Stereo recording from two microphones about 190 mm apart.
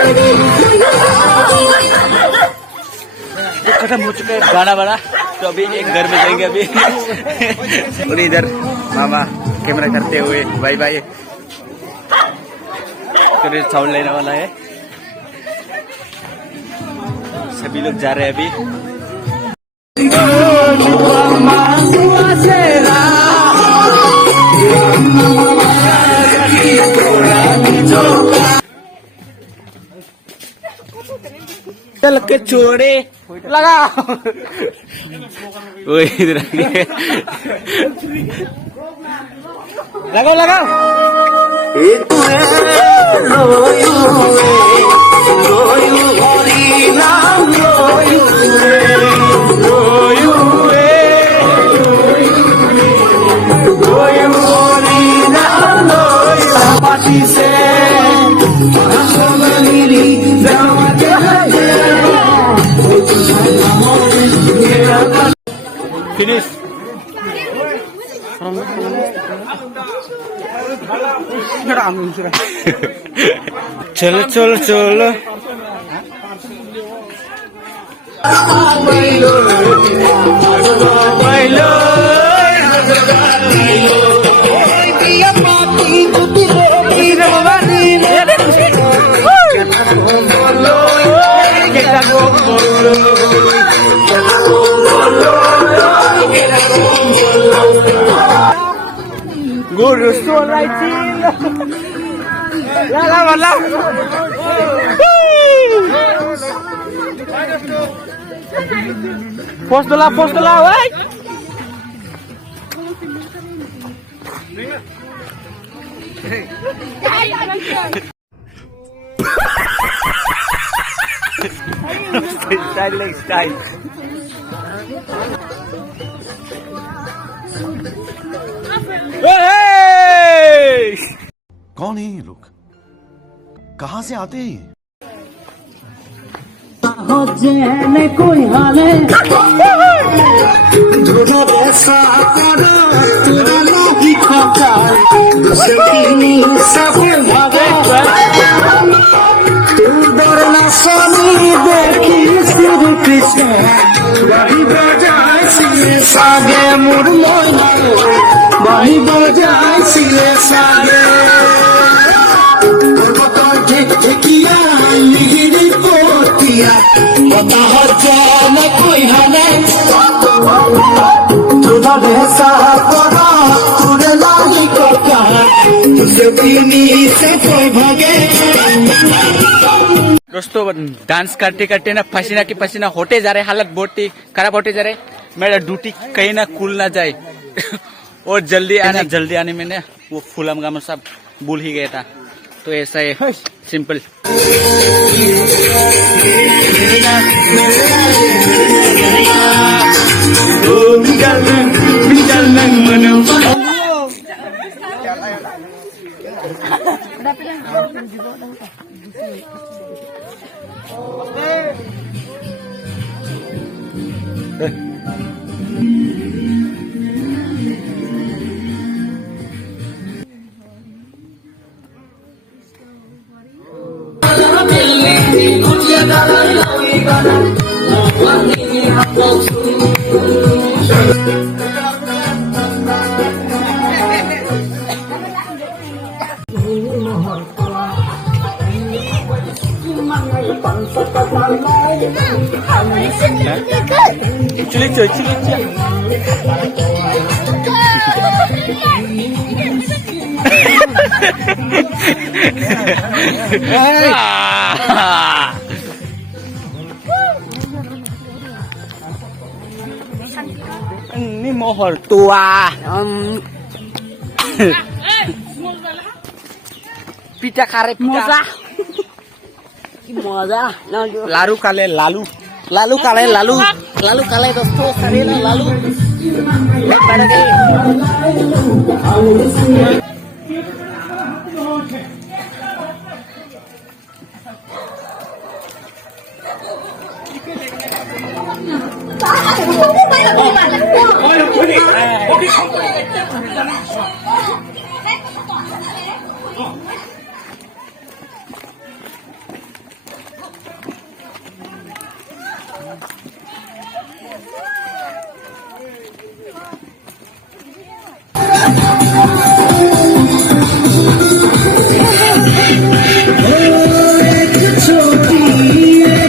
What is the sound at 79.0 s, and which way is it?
Music, 55° right (ahead or behind).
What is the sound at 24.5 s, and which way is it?
Music, 25° left (ahead or behind).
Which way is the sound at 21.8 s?
45° right (ahead or behind).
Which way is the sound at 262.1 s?
15° right (ahead or behind).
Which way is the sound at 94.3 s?
20° left (ahead or behind).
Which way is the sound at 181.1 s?
Centre (ahead or behind).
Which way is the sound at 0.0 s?
60° left (ahead or behind).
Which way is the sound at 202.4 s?
25° left (ahead or behind).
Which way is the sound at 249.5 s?
60° left (ahead or behind).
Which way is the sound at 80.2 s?
35° right (ahead or behind).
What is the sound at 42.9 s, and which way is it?
A child's voice, 15° left (ahead or behind).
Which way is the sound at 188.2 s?
5° left (ahead or behind).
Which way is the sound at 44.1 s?
25° left (ahead or behind).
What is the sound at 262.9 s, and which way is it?
Speech, 15° left (ahead or behind).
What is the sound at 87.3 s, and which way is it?
Music, centre (ahead or behind).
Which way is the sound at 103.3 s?
10° left (ahead or behind).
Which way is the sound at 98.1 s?
15° right (ahead or behind).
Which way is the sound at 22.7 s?
50° right (ahead or behind).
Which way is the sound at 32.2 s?
45° left (ahead or behind).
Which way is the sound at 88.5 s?
55° right (ahead or behind).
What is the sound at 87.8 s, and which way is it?
Music, 40° right (ahead or behind).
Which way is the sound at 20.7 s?
25° left (ahead or behind).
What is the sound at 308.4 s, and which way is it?
Music, 60° right (ahead or behind).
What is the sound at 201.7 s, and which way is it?
Music, 15° left (ahead or behind).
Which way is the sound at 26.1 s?
55° left (ahead or behind).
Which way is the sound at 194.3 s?
60° left (ahead or behind).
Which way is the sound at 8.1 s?
15° left (ahead or behind).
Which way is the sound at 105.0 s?
45° left (ahead or behind).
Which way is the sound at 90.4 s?
65° right (ahead or behind).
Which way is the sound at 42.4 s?
15° right (ahead or behind).